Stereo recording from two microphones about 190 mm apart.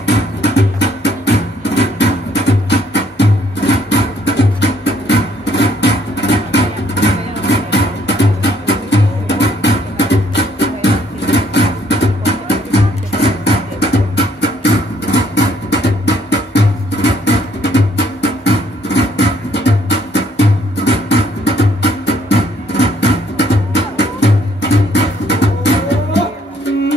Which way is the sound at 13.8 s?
65° left (ahead or behind).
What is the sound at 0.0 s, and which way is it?
Music, 65° left (ahead or behind).